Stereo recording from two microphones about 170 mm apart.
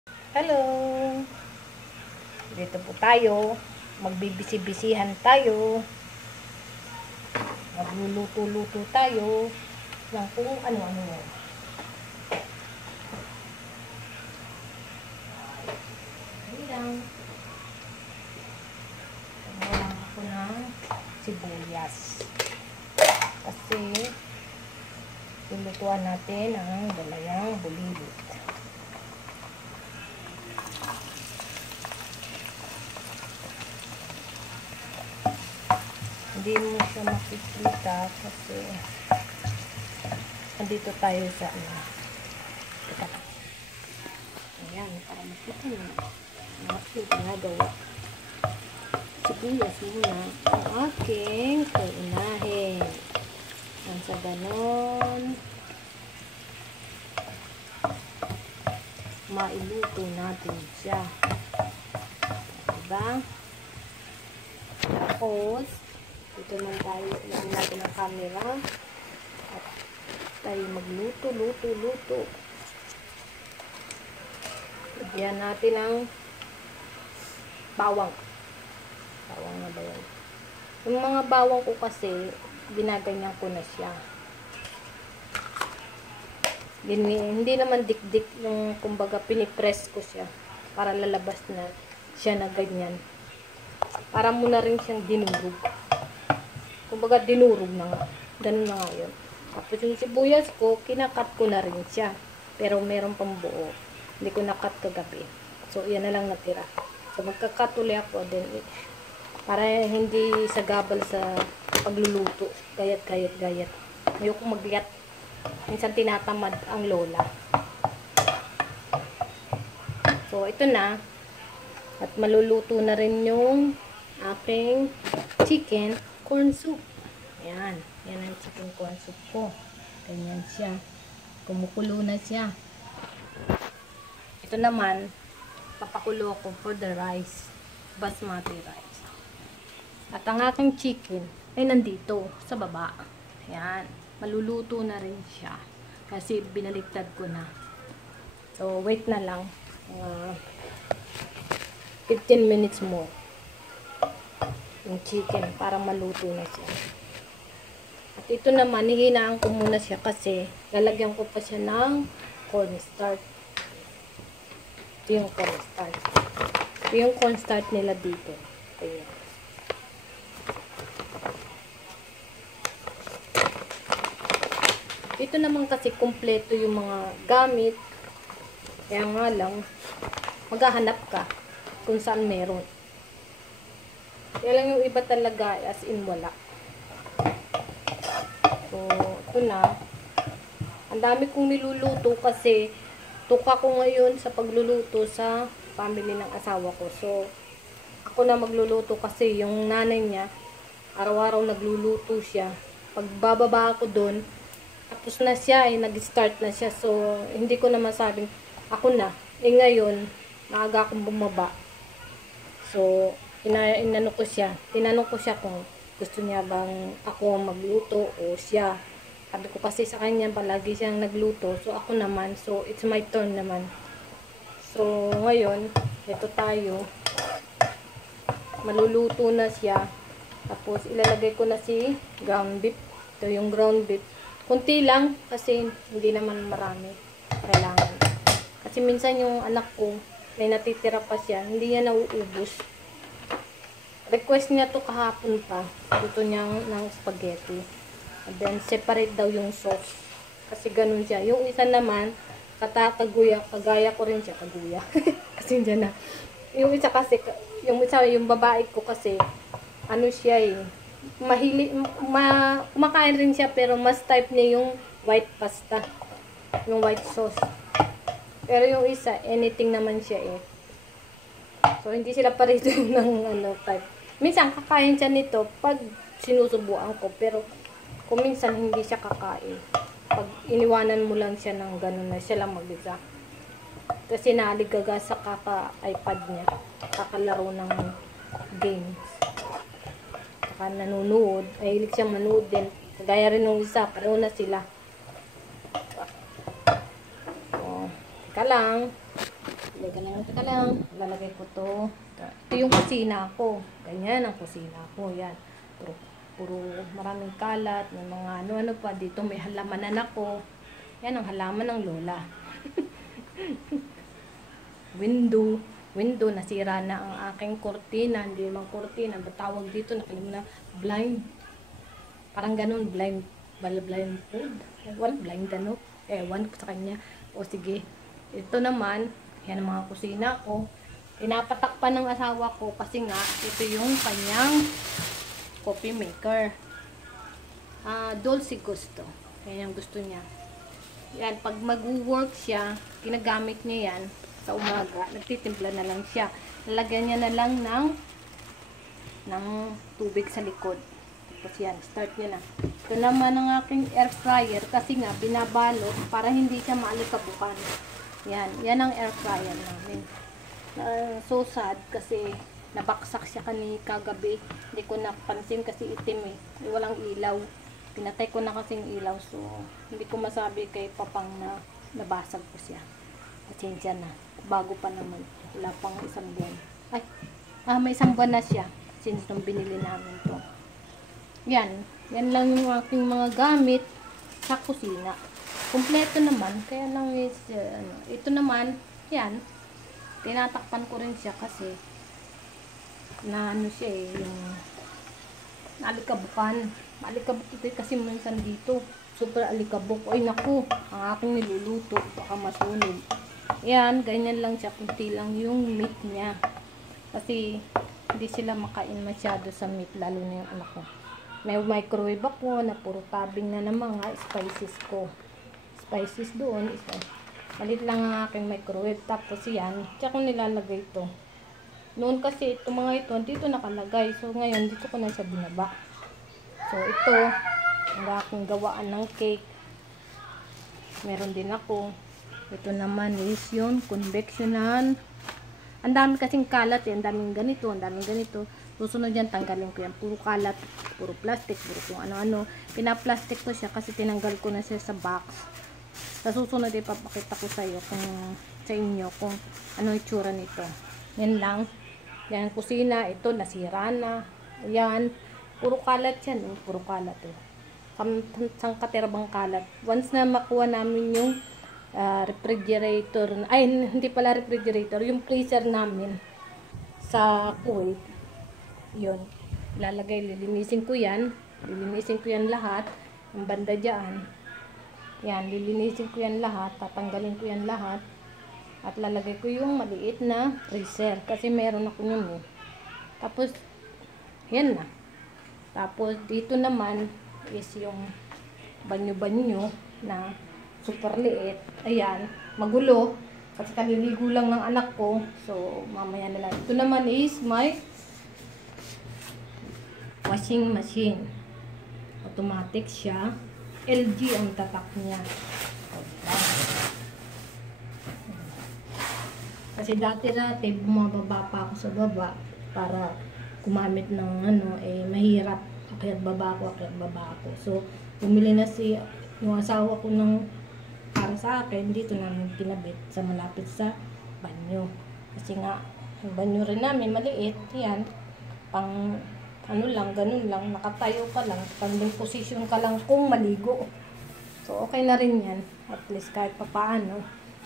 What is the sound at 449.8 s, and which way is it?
A woman's voice, 15° right (ahead or behind).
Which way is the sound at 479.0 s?
20° right (ahead or behind).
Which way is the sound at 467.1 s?
20° right (ahead or behind).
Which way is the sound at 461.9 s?
25° right (ahead or behind).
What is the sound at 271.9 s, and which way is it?
A woman's voice, 10° right (ahead or behind).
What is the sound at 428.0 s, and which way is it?
A woman's voice, 15° right (ahead or behind).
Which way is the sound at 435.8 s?
15° right (ahead or behind).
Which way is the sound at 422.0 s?
30° right (ahead or behind).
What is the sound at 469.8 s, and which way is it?
A woman's voice, 25° right (ahead or behind).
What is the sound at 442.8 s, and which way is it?
A woman's voice, 15° right (ahead or behind).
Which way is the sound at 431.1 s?
15° right (ahead or behind).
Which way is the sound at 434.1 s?
10° right (ahead or behind).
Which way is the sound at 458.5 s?
15° right (ahead or behind).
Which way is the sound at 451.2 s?
30° right (ahead or behind).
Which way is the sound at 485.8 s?
30° right (ahead or behind).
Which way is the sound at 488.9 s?
20° right (ahead or behind).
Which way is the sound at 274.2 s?
15° right (ahead or behind).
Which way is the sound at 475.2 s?
20° right (ahead or behind).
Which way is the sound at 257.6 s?
15° right (ahead or behind).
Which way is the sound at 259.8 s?
15° right (ahead or behind).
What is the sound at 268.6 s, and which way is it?
A woman's voice, 15° right (ahead or behind).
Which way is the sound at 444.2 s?
15° right (ahead or behind).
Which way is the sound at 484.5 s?
20° right (ahead or behind).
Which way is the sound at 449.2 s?
25° right (ahead or behind).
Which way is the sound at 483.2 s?
25° right (ahead or behind).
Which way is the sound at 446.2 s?
20° right (ahead or behind).